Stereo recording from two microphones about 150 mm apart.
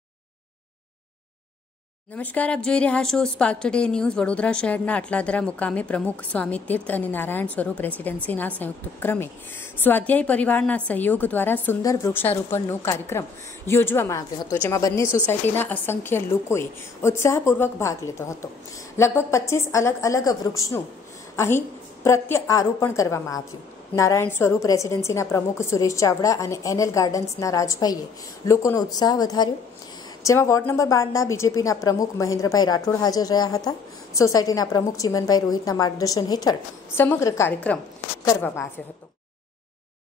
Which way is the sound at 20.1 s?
25° left (ahead or behind).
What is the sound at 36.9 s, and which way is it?
A woman's voice, 15° left (ahead or behind).